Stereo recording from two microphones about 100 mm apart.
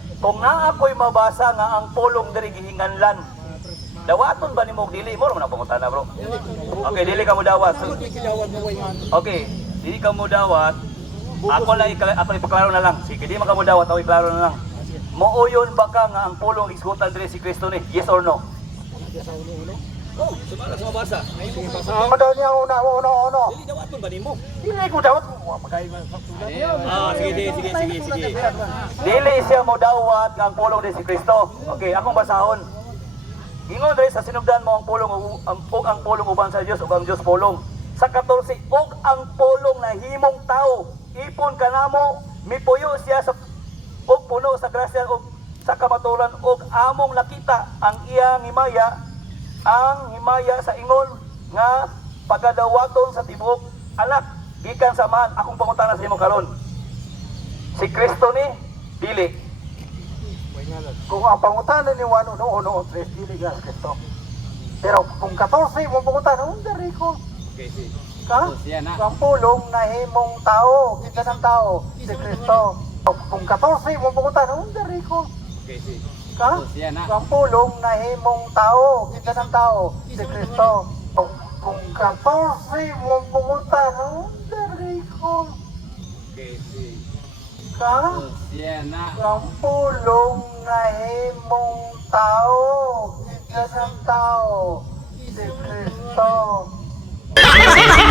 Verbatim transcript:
Kung nga ako'y mabasa nga ang pulong diri gihinganlan, dawaton ba nimo dili mo na pangutan na bro? Okay, dili ka mo dawat. Okay, dili ka mo dawat. Ako lang ako ipaklaro na lang. Sige, di man ka mo dawat, ako iklaro na lang. Mooyon ba ka nga ang pulong isgutan diri si Kristo ni? Yes or no? Oh, sumala sa mabasa. Ang daw niya una una una. Dili dawaton ba nimo? Dili ko dawat. Ah, sige, sige, sige, sige. Dili siya mo dawat nga ang pulong diri si Kristo. Okay, akong basahon. Ingon diri sa sinugdan mo ang pulong ang ug ang pulong uban sa Dios ug ang Dios pulong. Sa fourteen ug ang pulong na himong tao ipon kanamo mipuyo siya sa ug puno sa grasya ug sa kamaturan ug among nakita ang iyang himaya ang himaya sa ingon nga pagadawaton sa tibuok anak gikan samahan. Akong pangutana sa imo karon, si Kristo ni dili? Kung ang pangutana ni Juan uno uno tres dili gas Kristo, pero kung fourteen mo pangutana unda riko okay si ka ang pulong na himong tao kita ng tao si Kristo. Kung fourteen mo pangutana unda riko okay si ka ang pulong na himong tao kita ng tao si Kristo. Kung fourteen mo pangutana unda riko okay si ka ang pulong na himong tao kita ng tao si Kristo.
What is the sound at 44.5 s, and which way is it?
Speech, 30° right (ahead or behind).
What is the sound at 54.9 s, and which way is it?
Speech, 20° right (ahead or behind).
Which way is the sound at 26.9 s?
5° left (ahead or behind).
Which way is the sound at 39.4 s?
25° right (ahead or behind).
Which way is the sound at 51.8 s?
20° right (ahead or behind).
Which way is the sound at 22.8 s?
30° right (ahead or behind).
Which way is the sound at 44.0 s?
20° right (ahead or behind).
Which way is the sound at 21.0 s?
5° left (ahead or behind).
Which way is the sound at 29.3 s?
20° right (ahead or behind).